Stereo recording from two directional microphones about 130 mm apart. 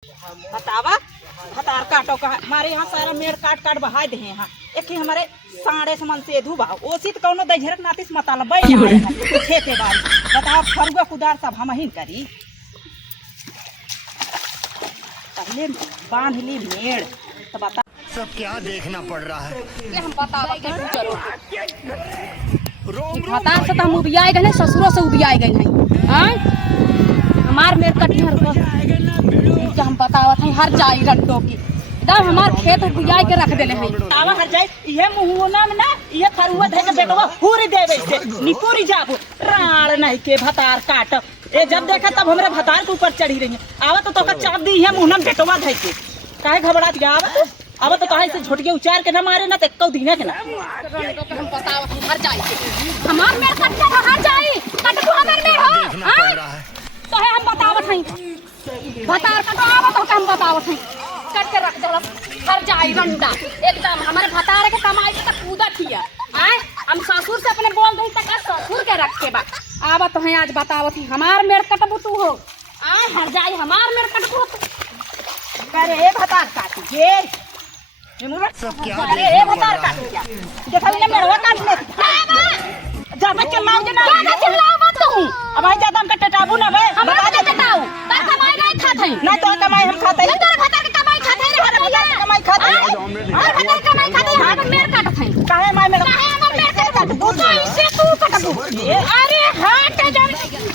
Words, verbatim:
बतावा हतार काटो का हमारे यहाँ सारा मेड़ काट काट बहा दे यहाँ एक ही हमारे साढ़े समन से धुबा ओसी तो कौनो दझरक नातिस मताला बैठ खेते बारी बताओ फरुआ कुदार सब हम ही करी पहले बांध ली मेड़ तो बता सब क्या देखना पड़ रहा है ये हम बतावा के चलो हतार से तो हम उबियाए गए ससुरों से उबियाए गए नहीं हां हमार मेड़ कटी हर हम बतावा था हर जाई रट्टो की एकदम हमार खेत बुझाई के रख देले हैं आवा हर जाई ये मुहुना में ना ये फरुआ धे के बेटवा हुरी देवे से निपुरी जाबो राड़ नहीं के भतार काट ए जब देखा तब हमरे भतार के ऊपर चढ़ी रही आवा तो तो का चाप दी है मुहुना में बेटवा धे के काहे घबरात गया आवा आवा तो काहे से झुटके उचार के ना मारे ना तक्को दीना के ना हम बतावा हर जाई हमार मेड़ कट हर जाई कटबो हमार मेड़ हां तो है हम बतावत हई भतार कटावत हो हम बतावत हई कट के रख देला हर जाई रंडा एकदम हमारे भतार के कमाई के कूदा थिया आए हम ससुर से अपने बोल दई तक ससुर के रख के बा आवत है आज बतावत ही हमार मेड़ कटबू तू हो आए हर जाई हमार मेड़ कटबू करे ए भतार काट जे सब क्या अरे ए भतार काट जा देखा ने मेड़वा काट ले ज्यादा चिल्लाओ जे ना ज्यादा चिल्लाओ मत कहूं अब आई ज्यादा हम का टटाबू ना बे हम का टटाऊ तार कमाई नहीं खात है ना तो कमाई हम खाते हैं तोर भतार के कमाई खाते रे हर भैया कमाई खाते हैं और भतार कमाई खाते हैं हम मेड़ काटत है काहे माय में काहे हमर मेड़ काटत तू तो इसे तू काटबू अरे हट जा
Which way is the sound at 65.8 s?
30° left (ahead or behind).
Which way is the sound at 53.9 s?
5° right (ahead or behind).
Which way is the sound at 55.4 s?
Centre (ahead or behind).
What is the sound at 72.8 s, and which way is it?
Speech, 50° left (ahead or behind).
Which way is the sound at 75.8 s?
15° right (ahead or behind).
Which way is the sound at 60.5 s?
5° left (ahead or behind).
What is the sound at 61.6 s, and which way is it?
A woman's voice, 25° left (ahead or behind).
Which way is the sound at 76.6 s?
15° left (ahead or behind).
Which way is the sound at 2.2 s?
55° left (ahead or behind).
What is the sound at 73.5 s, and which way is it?
Speech, 40° left (ahead or behind).